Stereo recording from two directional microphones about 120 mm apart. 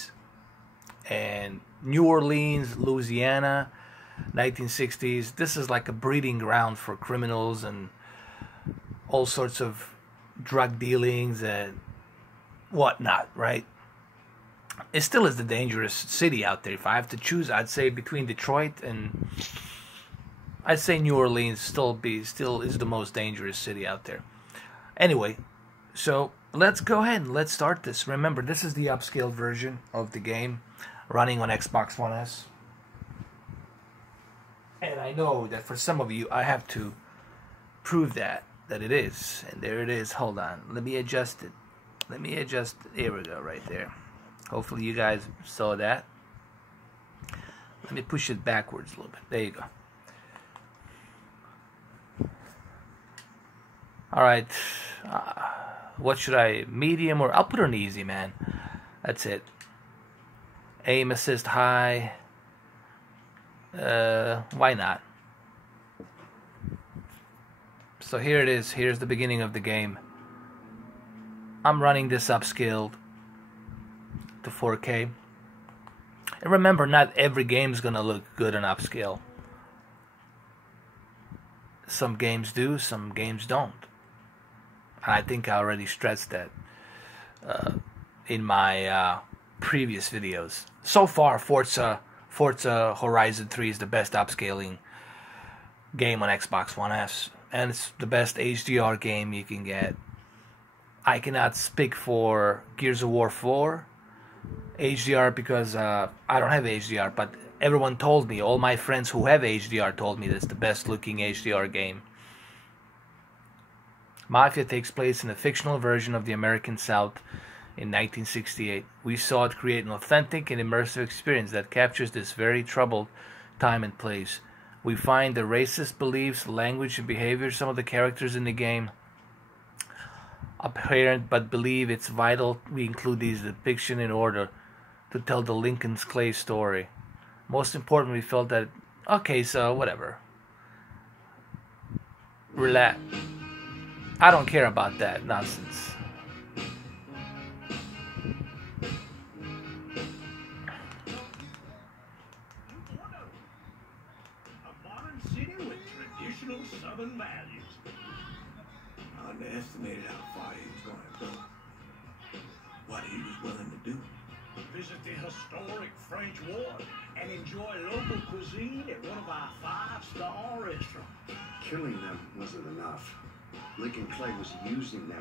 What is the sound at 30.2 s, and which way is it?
Speech, centre (ahead or behind).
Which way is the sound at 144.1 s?
Centre (ahead or behind).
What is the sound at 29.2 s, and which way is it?
Speech, 5° left (ahead or behind).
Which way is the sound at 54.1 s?
10° right (ahead or behind).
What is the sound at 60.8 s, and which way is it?
Speech, 10° right (ahead or behind).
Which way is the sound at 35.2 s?
35° right (ahead or behind).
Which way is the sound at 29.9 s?
20° right (ahead or behind).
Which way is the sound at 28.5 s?
20° left (ahead or behind).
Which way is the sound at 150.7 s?
Centre (ahead or behind).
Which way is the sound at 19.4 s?
Centre (ahead or behind).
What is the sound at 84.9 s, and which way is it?
Speech, 15° right (ahead or behind).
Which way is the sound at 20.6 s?
Centre (ahead or behind).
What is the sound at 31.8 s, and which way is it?
Speech, 25° right (ahead or behind).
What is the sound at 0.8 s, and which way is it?
Speech, 5° left (ahead or behind).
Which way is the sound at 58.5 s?
10° right (ahead or behind).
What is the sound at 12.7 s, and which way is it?
Speech, 5° left (ahead or behind).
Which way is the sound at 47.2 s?
Centre (ahead or behind).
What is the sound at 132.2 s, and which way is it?
Speech, 15° right (ahead or behind).